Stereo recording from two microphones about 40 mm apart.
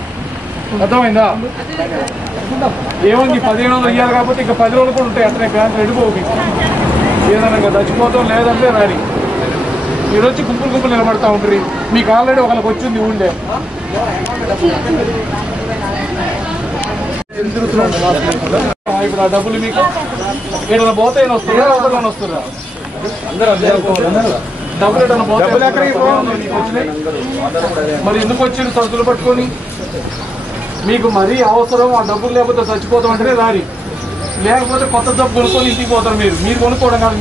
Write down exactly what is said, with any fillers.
అర్థమైందా? ఏముంది పదిహేను వందలు ఇవ్వాలి కాకపోతే ఇంకా పది రోజులు కూడా ఉంటాయి. అట్లనే బ్యాంకు రెడిపోవు మీకు ఏదైనా చచ్చిపోతాం లేదంటే రాని మీరు వచ్చి గుంపులు గుంపులు నిలబడతా ఉంటారు. మీకు ఆల్రెడీ ఒకరికి వచ్చింది ఊళ్ళే ఇప్పుడు ఆ డబ్బులు మీకు ఏదైనా పోతే ఏమైనా వస్తుందా ఒకరిని వస్తుందా? డబ్బులు ఏదైనా పోతే మరి ఎందుకు వచ్చి సంచులు పట్టుకొని మీకు మరీ అవసరం ఆ డబ్బులు లేకపోతే చచ్చిపోతాం అంటేనే రాని లేకపోతే కొత్త డబ్బు కొనుక్కొని ఇంటికి పోతారు. మీరు మీరు కొనుక్కోవడం కాదు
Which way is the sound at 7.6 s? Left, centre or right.
Right.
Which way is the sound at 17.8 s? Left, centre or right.
Centre.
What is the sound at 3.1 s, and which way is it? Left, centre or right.
Speech, centre.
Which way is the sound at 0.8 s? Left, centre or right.
Right.